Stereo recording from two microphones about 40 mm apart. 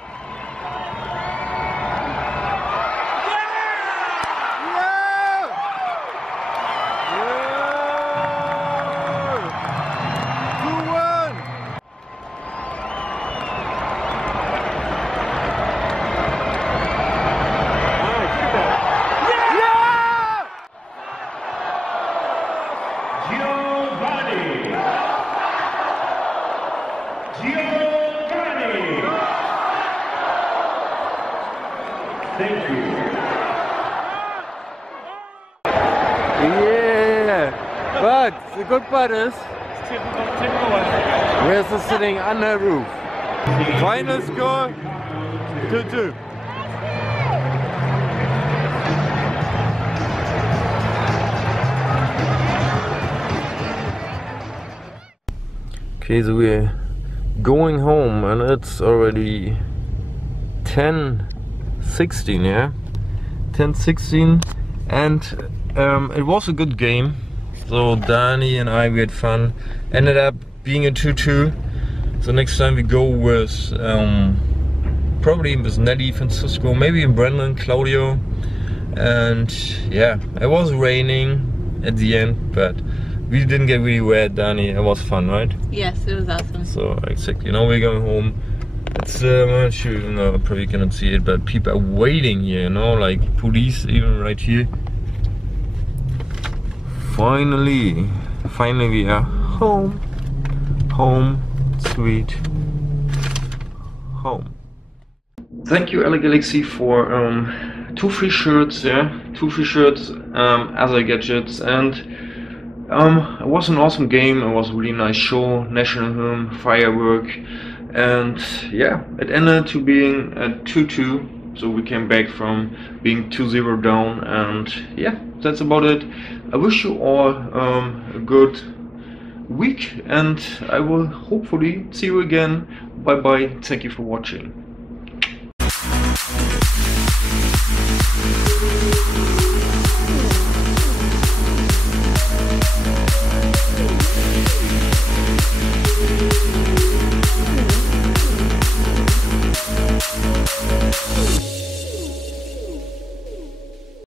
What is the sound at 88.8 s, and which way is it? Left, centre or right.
Speech, left.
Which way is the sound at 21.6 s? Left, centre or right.
Centre.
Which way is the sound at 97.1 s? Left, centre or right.
Centre.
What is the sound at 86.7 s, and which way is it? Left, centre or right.
Speech, centre.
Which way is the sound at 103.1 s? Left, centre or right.
Centre.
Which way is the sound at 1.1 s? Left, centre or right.
Left.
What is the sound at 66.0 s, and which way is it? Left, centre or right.
Speech, right.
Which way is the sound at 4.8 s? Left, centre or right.
Centre.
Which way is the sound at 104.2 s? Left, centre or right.
Centre.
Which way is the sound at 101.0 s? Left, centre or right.
Centre.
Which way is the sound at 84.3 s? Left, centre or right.
Centre.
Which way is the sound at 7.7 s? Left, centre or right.
Centre.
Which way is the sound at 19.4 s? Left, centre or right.
Centre.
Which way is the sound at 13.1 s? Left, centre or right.
Left.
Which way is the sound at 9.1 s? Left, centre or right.
Centre.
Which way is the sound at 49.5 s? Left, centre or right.
Centre.